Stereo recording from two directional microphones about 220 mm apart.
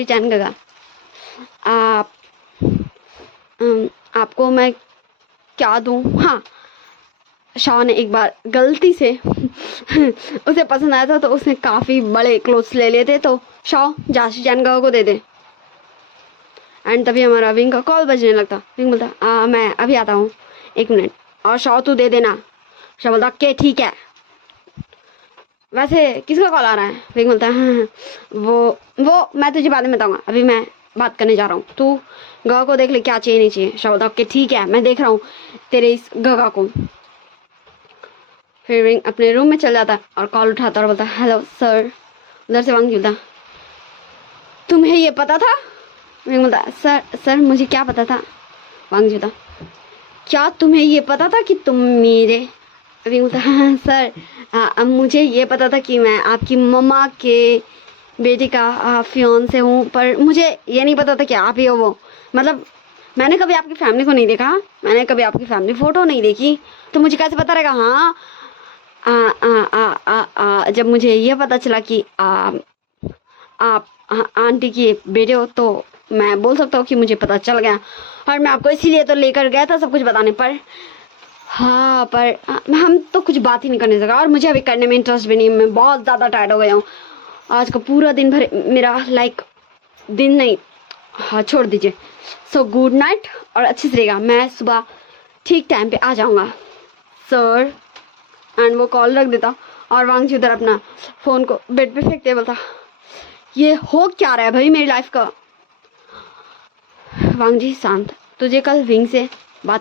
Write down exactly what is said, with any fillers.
चैन का आप आपको मैं क्या दूँ। हाँ, शाह ने एक बार गलती से उसे पसंद आया था तो उसने काफ़ी बड़े क्लोथ्स ले लिए थे, तो शाह जाशी चैनगा को दे दे। एंड तभी हमारा विंग का कॉल बजने लगता। विंग बोलता आ, मैं अभी आता हूँ, एक मिनट, और शाह तू दे देना। शाह बोलता के ठीक है। वैसे किसका कॉल आ रहा है? विंग बोलता है हाँ, वो वो मैं तुझे बाद में बताऊँगा, अभी मैं बात करने जा रहा हूँ, तू गगा को देख ले क्या चाहिए नहीं चाहिए। शाह बोलता ओके ठीक है, मैं देख रहा हूँ तेरे इस गगा को। फिर विंग अपने रूम में चल जाता और कॉल उठाता और बोलता हेलो सर। उधर से वांग बोलता तुम्हें ये पता था? विंग बोलता सर सर मुझे क्या पता था? वांग बोलता क्या तुम्हें ये पता था कि तुम मेरे? विंग बोलता हाँ सर, आ, मुझे ये पता था कि मैं आपकी मम्मा के बेटी का फियांसे हूँ, पर मुझे ये नहीं पता था कि आप ही हो वो। मतलब मैंने कभी आपकी फैमिली को नहीं देखा, मैंने कभी आपकी फैमिली फ़ोटो नहीं देखी, तो मुझे कैसे पता रहेगा? हाँ आ, आ, आ, आ, आ, जब मुझे ये पता चला कि आ, आप आ, आंटी के बेटे हो, तो मैं बोल सकता हूँ कि मुझे पता चल गया, और मैं आपको इसीलिए तो लेकर गया था सब कुछ बताने पर। हाँ पर आ, हम तो कुछ बात ही नहीं करने सका, और मुझे अभी करने में इंटरेस्ट भी नहीं। मैं बहुत ज़्यादा टायर्ड हो गया हूँ, आज का पूरा दिन भर मेरा लाइक दिन नहीं, हाँ छोड़ दीजिए। सो गुड नाइट, और अच्छे से रहेगा, मैं सुबह ठीक टाइम पे आ जाऊँगा सर। एंड वो कॉल रख देता और वांग उधर अपना फ़ोन को बेड पे फेंकते बोलता ये हो क्या रहा है भाई मेरी लाइफ का? वांग जी शांत, तुझे कल विंग से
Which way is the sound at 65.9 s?
50° left (ahead or behind).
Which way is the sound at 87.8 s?
45° left (ahead or behind).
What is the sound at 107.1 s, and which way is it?
A woman's voice, 50° left (ahead or behind).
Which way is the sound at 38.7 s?
45° left (ahead or behind).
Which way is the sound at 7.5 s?
45° left (ahead or behind).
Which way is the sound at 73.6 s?
50° left (ahead or behind).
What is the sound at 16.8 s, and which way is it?
Speech, 50° left (ahead or behind).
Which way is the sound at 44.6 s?
45° left (ahead or behind).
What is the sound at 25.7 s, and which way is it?
A woman's voice, 45° left (ahead or behind).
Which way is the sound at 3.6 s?
45° left (ahead or behind).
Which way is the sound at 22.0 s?
50° left (ahead or behind).